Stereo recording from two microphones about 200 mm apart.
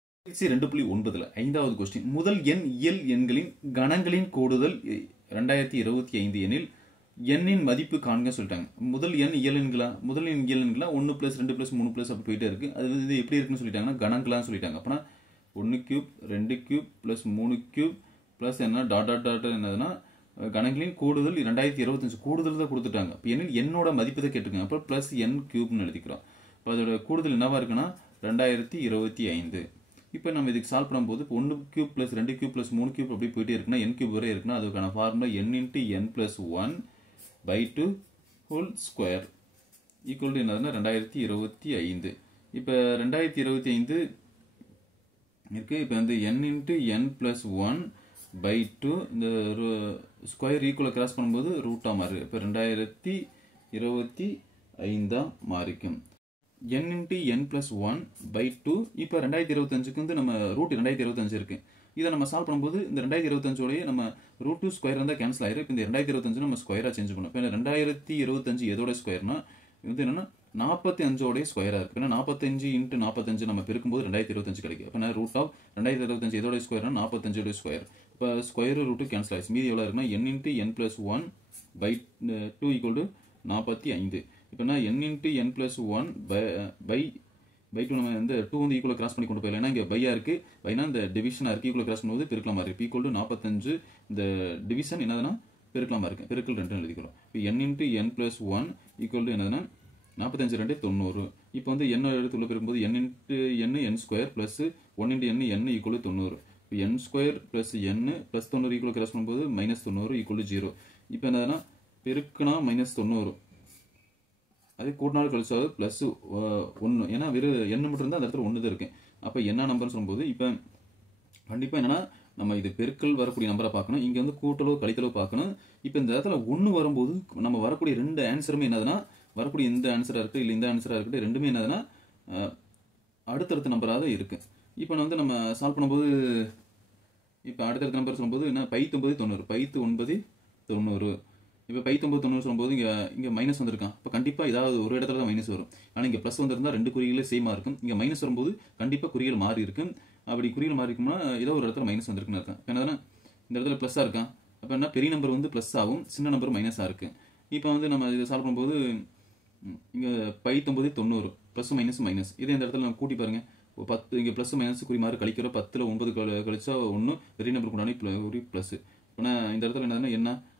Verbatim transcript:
ரெண்டு புள்ளி ஒன்பதுல ஐந்தாவது கொஸ்டின், முதல் எண் இயல் எண்களின் கணங்களின் கூடுதல் இரண்டாயிரத்தி இருபத்தி ஐந்து எண்ணில் எண்ணின் மதிப்பு காண்க சொல்லிட்டாங்க. முதல் எண் இயல் எண்களா, முதல் எண் இயல் எண்களா ஒன்று பிளஸ் ரெண்டு பிளஸ் மூணு பிளஸ் அப்படி போயிட்டே இருக்கு. அது வந்து எப்படி இருக்குன்னு சொல்லிட்டாங்கன்னா கணங்களான்னு சொல்லிட்டாங்க. அப்போனா ஒன்று கியூப் ரெண்டு கியூப் பிளஸ் மூணு கியூப் பிளஸ் என்ன டாட் டாட் டாட் என்னதுன்னா கணங்களின் கூடுதல் இரண்டாயிரத்தி இருபத்தஞ்சு கூடுதல் தான் கொடுத்துட்டாங்க. இப்போ எண்ணில் என்னோட மதிப்பு தான் கேட்டிருக்காங்க. அப்புறம் பிளஸ் என் கியூப்னு எழுதிக்கிறோம். இப்போ அதோட கூடுதல் என்னவா இருக்குன்னா ரெண்டாயிரத்தி இருபத்தி ஐந்து. இப்போ நம்ம இதுக்கு சால்வ் பண்ணும்போது இப்போ ஒன்று கியூப் பிளஸ் ரெண்டு கியூப் பிளஸ் மூணு கியூப் அப்படி போயிட்டே இருக்குன்னா என் கியூப் வரை இருக்குன்னா அதுக்கான formula n into n plus one by two whole square equal to என்னதுன்னா ரெண்டாயிரத்தி இருபத்தி ஐந்து. இப்போ ரெண்டாயிரத்தி இருபத்தி ஐந்து இருக்கு. இப்போ வந்து n into n plus one by two இந்த ஸ்கொயர் ஈக்குவலை கிராஸ் பண்ணும்போது ரூட்டாக மாறு. இப்போ ரெண்டாயிரத்தி இருபத்தி ஐந்தாக மாறிக்கும். n into n plus one by two. இப்போ ரெண்டாயிரத்தி இருபத்தஞ்சுக்கு வந்து நம்ம ரூட் ரெண்டாயிரத்தி இருபத்தஞ்சு இருக்கு. இதை நம்ம சால்வ் பண்ணும்போது இந்த ரெண்டாயிரத்தி இருபத்தஞ்சோடய நம்ம ரூட் டூ ஸ்கொயர் இருந்தால் கேன்சல் ஆயிரும். இப்போ இந்த ரெண்டாயிரத்தி இருபத்தஞ்சு நம்ம ஸ்கொயராக சேஞ்ச் பண்ணோம். இப்போ ரெண்டாயிரத்தி இருபத்தஞ்சு எதோட ஸ்கொயர்னா இது என்னன்னா நாற்பத்தி அஞ்சோடைய ஸ்கொயராக இருக்கு. ஏன்னா நாற்பத்தஞ்சு இன்ட்டு நாற்பத்தஞ்சு நம்ம பெருக்கும்போது ரெண்டாயிரத்தி இருபத்தஞ்சு கிடைக்கும். இப்போ ரூட் ஆஃப் ரெண்டாயிரத்தி இருபத்தஞ்சு எதோட ஸ்கொயர்னா நாற்பத்தஞ்சோட ஸ்கொயர். இப்போ ஸ்கொயர் ரூட்டு கேன்சல் ஆயிடுச்சு. மீதி எவ்வளோ இருக்குன்னா n into n plus one by two equal to நாற்பத்தி ஐந்து. இப்போனா n into n plus one by by by two நம்ம வந்து டூ வந்து ஈக்குவல் கிராஸ் பண்ணி கொண்டு போயிடலாம். ஏன்னா இங்கே பையா இருக்கு, பைனா இந்த டிவிஷனாக இருக்கு. ஈக்குவல் கிராஸ் பண்ணும்போது பெருக்கலாம் மாதிரி இருக்கு. ஈக்குவல் டு நாற்பத்தஞ்சு இந்த டிவிஷன் என்னதுன்னா பெருக்கலாமா இருக்கு. பெருக்கல் ரெண்டு எழுதிக்கிறோம். இப்போ n into n plus one equal to என்னதுன்னா நாற்பத்தஞ்சு ரெண்டு தொண்ணூறு. இப்போ வந்து என்ன எடுத்துள்ள பெருக்கும்போது n into n n square plus one into n n equal to தொண்ணூறு. இப்போ n square plus n plus தொண்ணூறு ஈக்குவல் கிராஸ் பண்ணும்போது மைனஸ் தொண்ணூறு ஈக்குவல் டு ஜீரோ. இப்போ என்னதுன்னா பெருக்குனா மைனஸ் தொண்ணூறு, அதே கூட்டினாலும் கழிச்சாவது பிளஸ் ஒன்று. ஏன்னா வெறும் எண்ணு மட்டும் இருந்தால் அந்த இடத்துல ஒன்று தான் இருக்கு. அப்போ என்ன நம்பர்னு சொல்லும்போது இப்போ கண்டிப்பாக என்னன்னா நம்ம இது பெருக்கல் வரக்கூடிய நம்பரை பார்க்கணும். இங்கே வந்து கூட்டலோ கழித்தலோ பார்க்கணும். இப்போ இந்த இடத்துல ஒன்று வரும்போது நம்ம வரக்கூடிய ரெண்டு ஆன்சருமே என்னதுன்னா வரக்கூடிய இந்த ஆன்சராக இருக்குது இல்லை இந்த ஆன்சராக இருக்கட்டும் ரெண்டுமே என்னதுன்னா அடுத்தடுத்த நம்பராக தான் இருக்கு. இப்போ வந்து நம்ம சால்வ் பண்ணும்போது இப்போ அடுத்தடுத்த நம்பர் சொல்லும்போது என்ன பைத்து ஒன்பது தொண்ணூறு பைத்து ஒன்பது தொண்ணூறு. இப்போ பைத்தொம்பது தொண்ணூறு சொல்லும்போது இங்கே இங்கே மைனஸ் வந்திருக்கான். இப்போ கண்டிப்பாக ஏதாவது ஒரு இடத்துல தான் மைனஸ் வரும். ஆனால் இங்கே ப்ளஸ் வந்திருந்தால் ரெண்டு குறிகளே சேமாக இருக்கும். இங்கே மைனஸ் வரும்போது கண்டிப்பாக குறிகள் மாறி இருக்கும். அப்படி குறிகள் மாறி இருக்கும்னா ஏதோ ஒரு இடத்துல மைனஸ் வந்திருக்குன்னு அர்த்தம். இப்போ என்னதுன்னா இந்த இடத்துல ப்ளஸ்ஸாக இருக்கான். அப்போ என்ன பெரிய நம்பர் வந்து ப்ளஸ் ஆகும், சின்ன நம்பர் மைனஸாக இருக்கு. இப்போ வந்து நம்ம இதை சால்வ் பண்ணும்போது இங்கே பைத்தொம்பது தொண்ணூறு ப்ளஸ் மைனஸ் மைனஸ் இதே இந்த இடத்துல நம்ம கூட்டி பாருங்க. பத்து இங்கே ப்ளஸ் மைனஸ் குறி மாறி கழிக்கிறோம். பத்தில் ஒன்பது கழிச்சா ஒன்று பெரிய நம்பர் கொண்டாடி குறி ப்ளஸ். இப்போ இந்த இடத்துல என்னதுன்னா என்ன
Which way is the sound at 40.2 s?
40° left (ahead or behind).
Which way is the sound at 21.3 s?
40° left (ahead or behind).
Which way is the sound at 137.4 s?
50° left (ahead or behind).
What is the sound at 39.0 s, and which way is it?
Speech, 40° left (ahead or behind).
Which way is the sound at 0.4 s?
40° left (ahead or behind).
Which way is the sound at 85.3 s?
45° left (ahead or behind).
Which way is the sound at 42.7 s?
45° left (ahead or behind).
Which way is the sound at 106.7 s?
45° left (ahead or behind).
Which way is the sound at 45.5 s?
45° left (ahead or behind).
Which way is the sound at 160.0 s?
45° left (ahead or behind).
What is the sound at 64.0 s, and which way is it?
Speech, 45° left (ahead or behind).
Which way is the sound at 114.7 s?
40° left (ahead or behind).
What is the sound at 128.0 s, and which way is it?
Speech, 40° left (ahead or behind).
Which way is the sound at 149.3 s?
50° left (ahead or behind).